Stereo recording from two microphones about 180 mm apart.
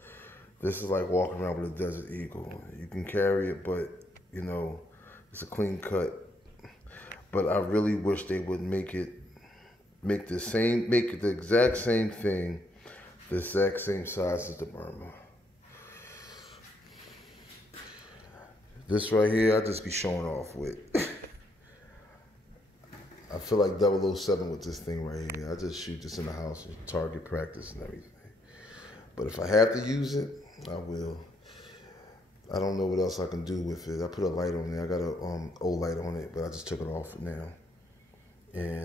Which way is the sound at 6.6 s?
10° left (ahead or behind).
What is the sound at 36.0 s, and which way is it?
Speech, 20° left (ahead or behind).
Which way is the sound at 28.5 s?
5° right (ahead or behind).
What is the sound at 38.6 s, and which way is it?
Speech, 10° right (ahead or behind).